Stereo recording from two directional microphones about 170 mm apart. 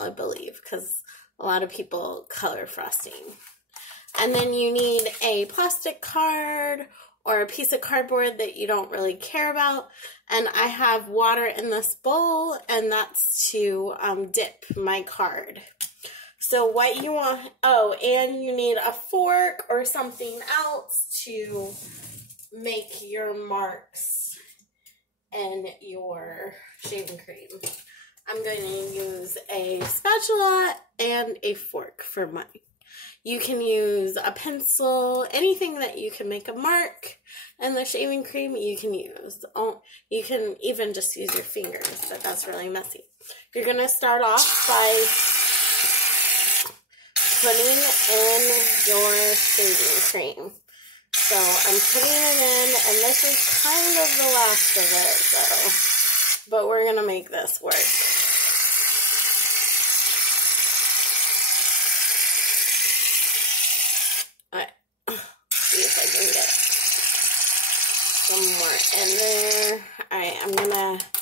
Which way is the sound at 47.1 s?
Centre (ahead or behind).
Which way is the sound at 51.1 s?
Centre (ahead or behind).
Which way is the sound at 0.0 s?
50° left (ahead or behind).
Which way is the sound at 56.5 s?
30° left (ahead or behind).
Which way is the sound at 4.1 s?
45° left (ahead or behind).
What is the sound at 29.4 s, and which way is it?
A woman's voice, 55° left (ahead or behind).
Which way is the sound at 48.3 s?
10° right (ahead or behind).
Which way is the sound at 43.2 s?
40° left (ahead or behind).